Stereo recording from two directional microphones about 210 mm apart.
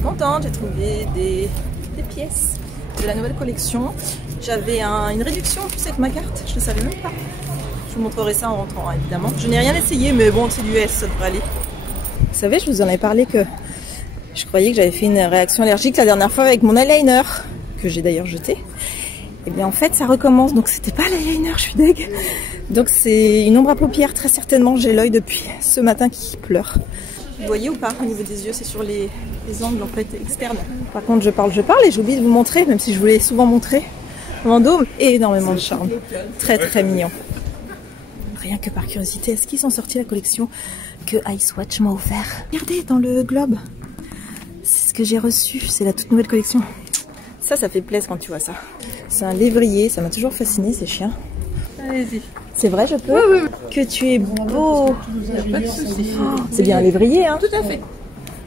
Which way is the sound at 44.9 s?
15° left (ahead or behind).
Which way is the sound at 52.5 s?
10° right (ahead or behind).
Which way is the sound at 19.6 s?
10° left (ahead or behind).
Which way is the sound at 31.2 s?
10° left (ahead or behind).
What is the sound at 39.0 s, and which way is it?
A woman's voice, 20° left (ahead or behind).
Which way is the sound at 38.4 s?
15° left (ahead or behind).